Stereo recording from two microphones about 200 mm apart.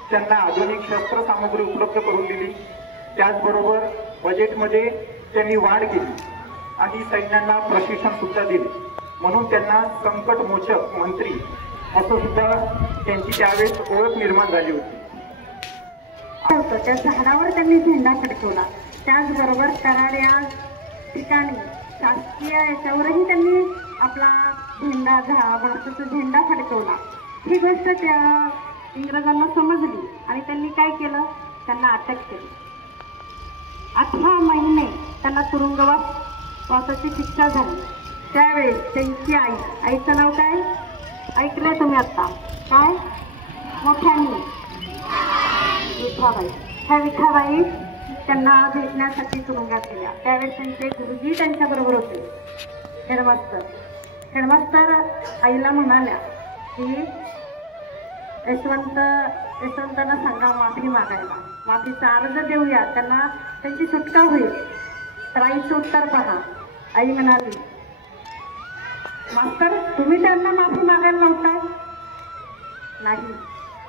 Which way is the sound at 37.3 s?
45° right (ahead or behind).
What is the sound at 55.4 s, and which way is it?
Speech, 60° right (ahead or behind).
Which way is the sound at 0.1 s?
60° right (ahead or behind).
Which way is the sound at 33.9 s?
40° right (ahead or behind).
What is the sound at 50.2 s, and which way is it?
Speech, 40° right (ahead or behind).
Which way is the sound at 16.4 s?
55° right (ahead or behind).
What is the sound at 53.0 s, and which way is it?
A woman's voice, 60° right (ahead or behind).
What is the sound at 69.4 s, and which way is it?
Speech, 60° right (ahead or behind).